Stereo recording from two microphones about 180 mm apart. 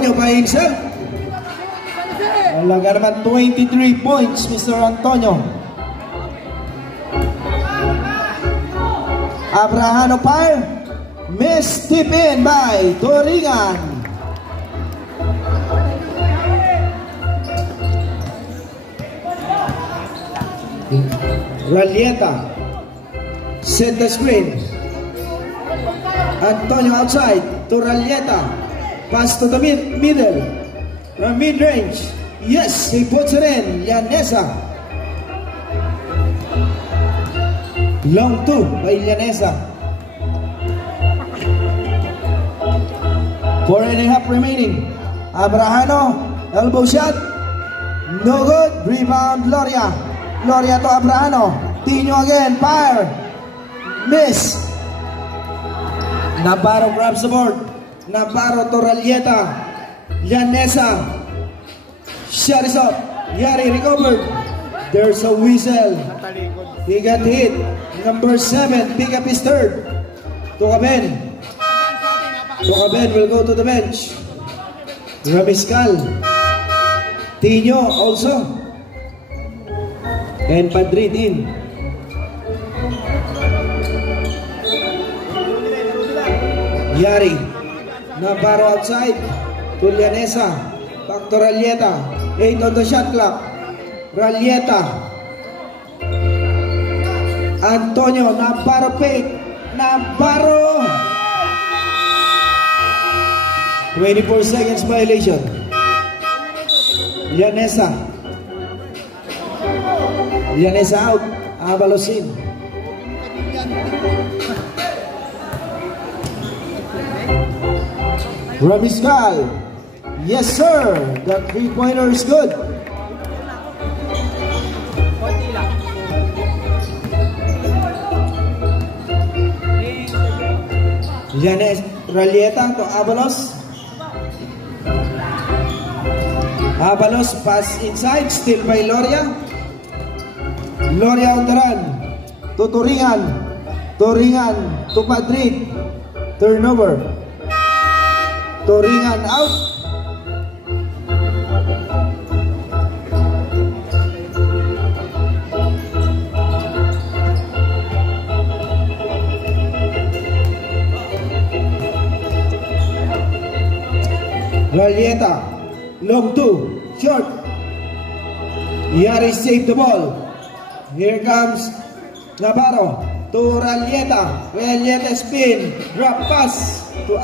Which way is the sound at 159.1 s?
50° left (ahead or behind).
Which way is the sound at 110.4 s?
50° left (ahead or behind).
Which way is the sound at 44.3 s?
25° left (ahead or behind).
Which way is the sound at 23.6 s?
60° left (ahead or behind).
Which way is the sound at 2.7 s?
40° left (ahead or behind).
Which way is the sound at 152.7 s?
20° left (ahead or behind).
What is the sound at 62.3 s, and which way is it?
A man's voice, 50° left (ahead or behind).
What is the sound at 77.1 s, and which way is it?
Speech, 60° left (ahead or behind).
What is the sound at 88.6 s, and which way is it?
Speech, 60° left (ahead or behind).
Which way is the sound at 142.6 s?
20° left (ahead or behind).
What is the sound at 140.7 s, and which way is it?
A man's voice, 55° left (ahead or behind).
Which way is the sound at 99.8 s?
45° left (ahead or behind).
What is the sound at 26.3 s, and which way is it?
A man's voice, 50° left (ahead or behind).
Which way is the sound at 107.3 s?
45° left (ahead or behind).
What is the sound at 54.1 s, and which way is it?
Speech, 15° left (ahead or behind).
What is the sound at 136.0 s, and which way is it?
Speech, 45° left (ahead or behind).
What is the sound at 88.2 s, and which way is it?
A man's voice, 55° left (ahead or behind).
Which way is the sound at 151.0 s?
25° left (ahead or behind).